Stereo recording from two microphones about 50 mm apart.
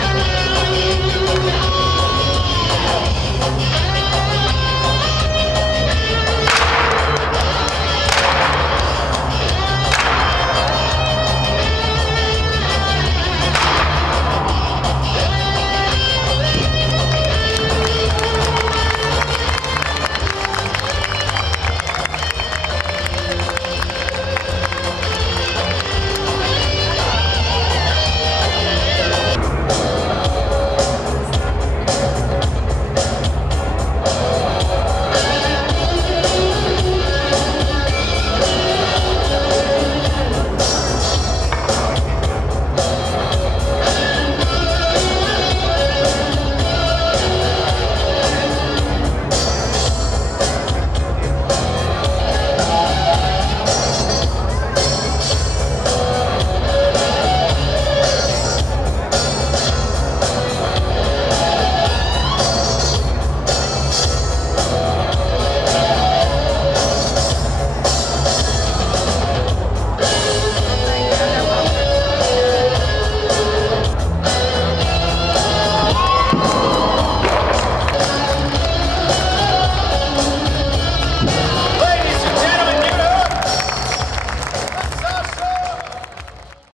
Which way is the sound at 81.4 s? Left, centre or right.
Centre.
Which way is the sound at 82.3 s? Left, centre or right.
Left.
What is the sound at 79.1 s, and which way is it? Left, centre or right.
Music, left.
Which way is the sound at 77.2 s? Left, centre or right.
Centre.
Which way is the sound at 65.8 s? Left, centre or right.
Centre.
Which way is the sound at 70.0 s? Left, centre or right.
Centre.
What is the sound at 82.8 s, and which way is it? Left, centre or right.
Music, centre.